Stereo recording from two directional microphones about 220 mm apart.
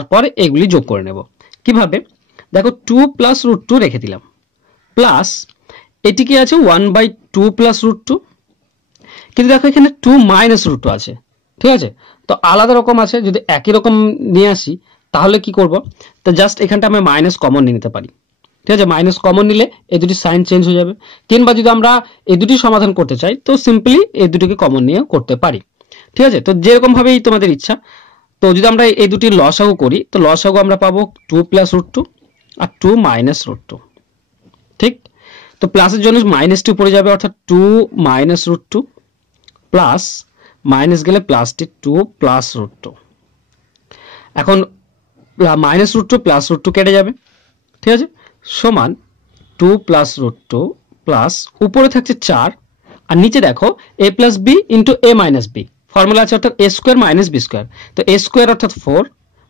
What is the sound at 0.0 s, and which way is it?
A woman's voice, 30° left (ahead or behind).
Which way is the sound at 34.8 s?
35° left (ahead or behind).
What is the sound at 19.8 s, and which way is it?
Speech, 25° left (ahead or behind).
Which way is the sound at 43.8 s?
35° left (ahead or behind).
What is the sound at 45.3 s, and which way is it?
Speech, 35° left (ahead or behind).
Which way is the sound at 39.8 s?
35° left (ahead or behind).